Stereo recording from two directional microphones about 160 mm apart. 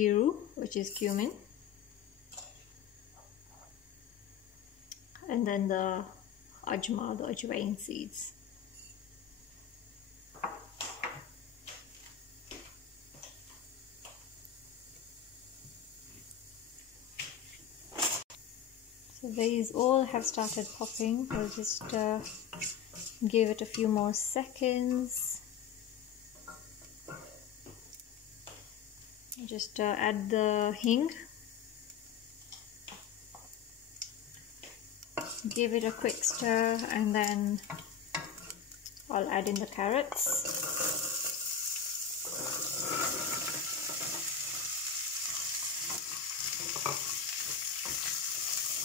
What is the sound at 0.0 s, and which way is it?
Speech, 55° left (ahead or behind).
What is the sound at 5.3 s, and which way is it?
Speech, 60° left (ahead or behind).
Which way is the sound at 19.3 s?
40° left (ahead or behind).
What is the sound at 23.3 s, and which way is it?
Speech, 40° left (ahead or behind).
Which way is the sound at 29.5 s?
50° left (ahead or behind).